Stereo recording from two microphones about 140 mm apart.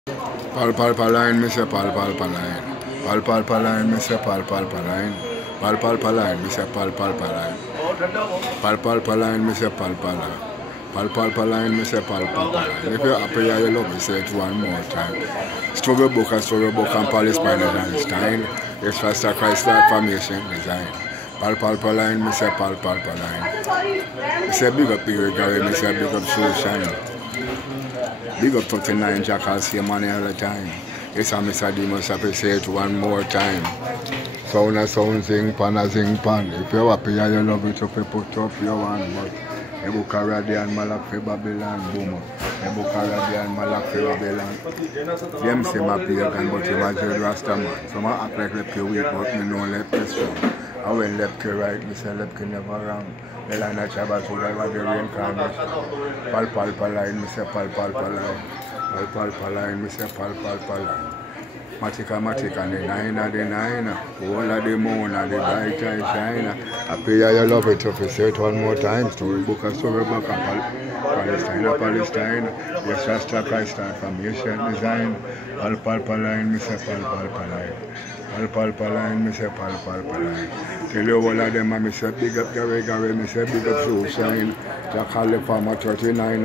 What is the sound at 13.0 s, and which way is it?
Speech, 15° left (ahead or behind).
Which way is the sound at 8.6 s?
20° left (ahead or behind).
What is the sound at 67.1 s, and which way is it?
Speech, 20° right (ahead or behind).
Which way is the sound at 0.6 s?
10° left (ahead or behind).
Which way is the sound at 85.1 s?
30° left (ahead or behind).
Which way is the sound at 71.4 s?
10° left (ahead or behind).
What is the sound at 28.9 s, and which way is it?
Speech, 20° left (ahead or behind).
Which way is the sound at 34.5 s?
10° right (ahead or behind).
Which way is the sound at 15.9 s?
20° left (ahead or behind).